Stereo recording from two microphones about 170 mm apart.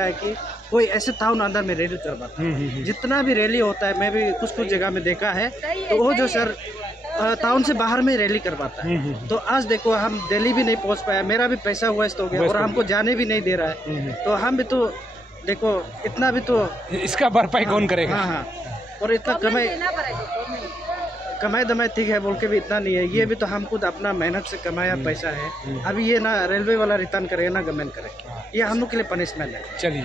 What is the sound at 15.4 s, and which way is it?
A man's voice, 15° left (ahead or behind).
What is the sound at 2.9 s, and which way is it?
A man's voice, 15° left (ahead or behind).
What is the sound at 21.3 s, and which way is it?
A man's voice, 20° left (ahead or behind).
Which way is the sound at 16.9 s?
5° right (ahead or behind).